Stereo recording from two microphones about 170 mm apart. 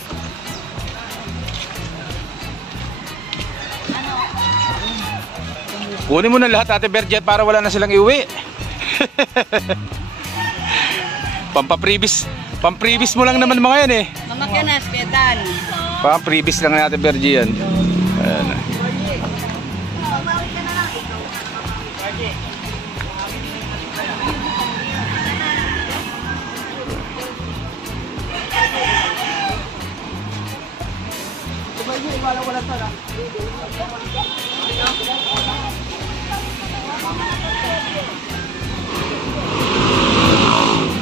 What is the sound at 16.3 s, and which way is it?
Speech, 15° left (ahead or behind).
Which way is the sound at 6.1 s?
5° left (ahead or behind).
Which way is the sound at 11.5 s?
Centre (ahead or behind).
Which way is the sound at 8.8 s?
5° left (ahead or behind).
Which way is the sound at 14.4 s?
90° left.